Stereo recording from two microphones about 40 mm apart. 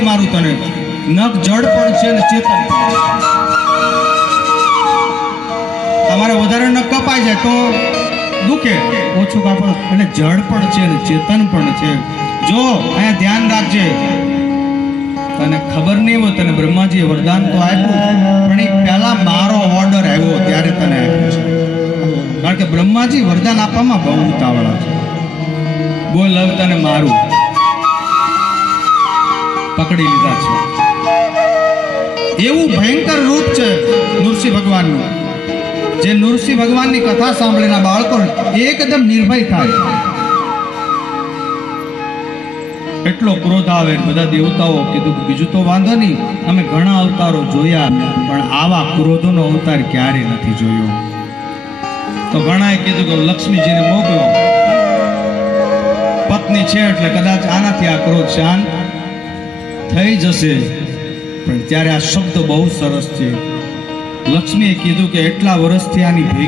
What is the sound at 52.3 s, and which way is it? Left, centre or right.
Music, centre.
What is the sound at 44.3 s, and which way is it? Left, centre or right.
Speech, right.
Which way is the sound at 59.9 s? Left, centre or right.
Right.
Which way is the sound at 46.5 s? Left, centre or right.
Centre.